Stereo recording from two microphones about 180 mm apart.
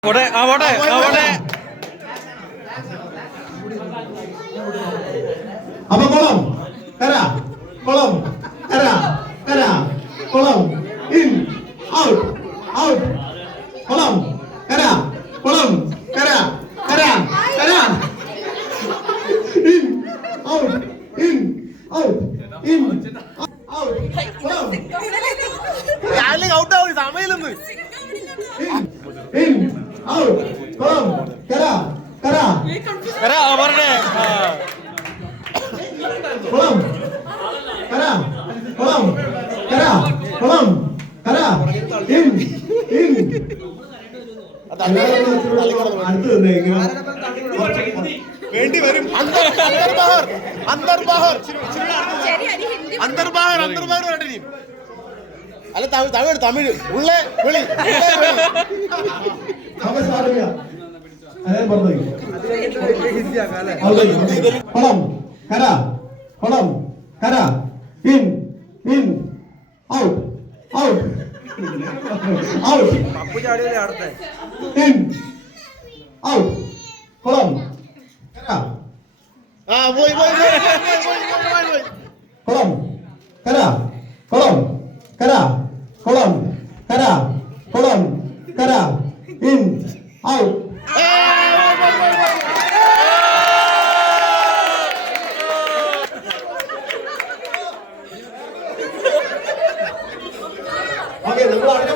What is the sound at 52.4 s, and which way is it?
Chatter, 90° left.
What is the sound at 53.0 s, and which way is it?
A man's voice, centre (ahead or behind).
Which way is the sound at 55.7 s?
25° right (ahead or behind).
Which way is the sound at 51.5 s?
55° left (ahead or behind).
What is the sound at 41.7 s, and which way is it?
A man's voice, 55° left (ahead or behind).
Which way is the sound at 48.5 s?
45° left (ahead or behind).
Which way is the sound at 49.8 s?
20° right (ahead or behind).